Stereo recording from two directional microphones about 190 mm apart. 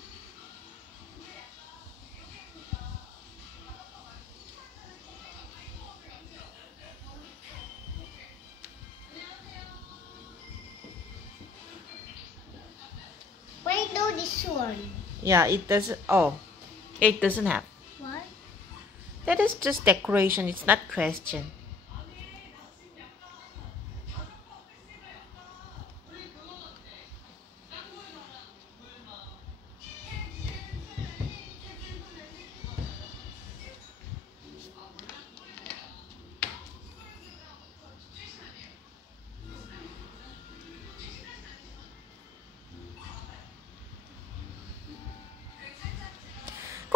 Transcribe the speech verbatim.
Wait, no, this one. Yeah, it doesn't. Oh, it doesn't have. What? That is just decoration. It's not question.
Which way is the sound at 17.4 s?
10° right (ahead or behind).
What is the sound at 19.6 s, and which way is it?
Speech, 10° right (ahead or behind).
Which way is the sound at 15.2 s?
15° right (ahead or behind).